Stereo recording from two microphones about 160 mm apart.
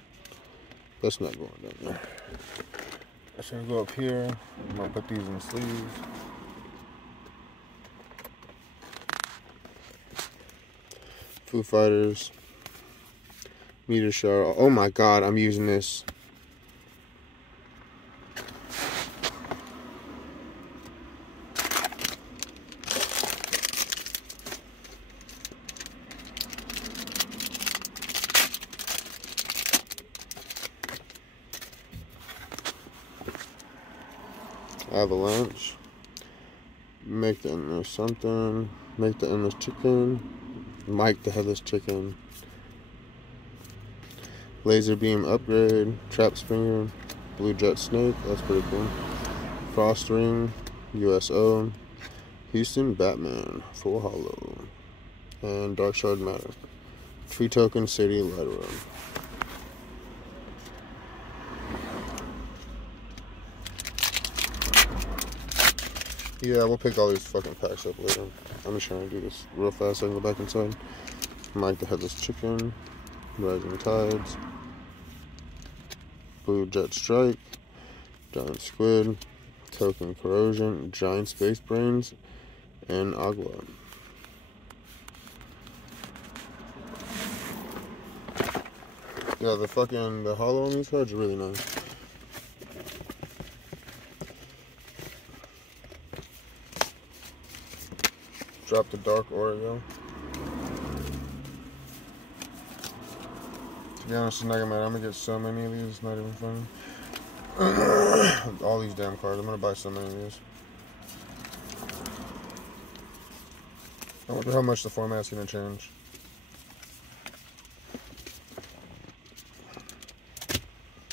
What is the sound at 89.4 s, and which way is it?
Speech, 45° left (ahead or behind).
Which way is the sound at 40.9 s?
35° left (ahead or behind).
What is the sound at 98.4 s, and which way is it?
Speech, 55° left (ahead or behind).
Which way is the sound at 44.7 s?
30° left (ahead or behind).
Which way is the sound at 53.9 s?
5° left (ahead or behind).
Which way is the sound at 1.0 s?
35° left (ahead or behind).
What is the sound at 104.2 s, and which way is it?
Speech, 45° left (ahead or behind).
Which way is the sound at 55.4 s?
30° left (ahead or behind).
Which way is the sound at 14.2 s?
30° left (ahead or behind).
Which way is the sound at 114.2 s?
45° left (ahead or behind).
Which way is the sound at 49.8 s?
30° left (ahead or behind).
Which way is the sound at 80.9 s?
30° left (ahead or behind).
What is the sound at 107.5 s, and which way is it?
Speech, 50° left (ahead or behind).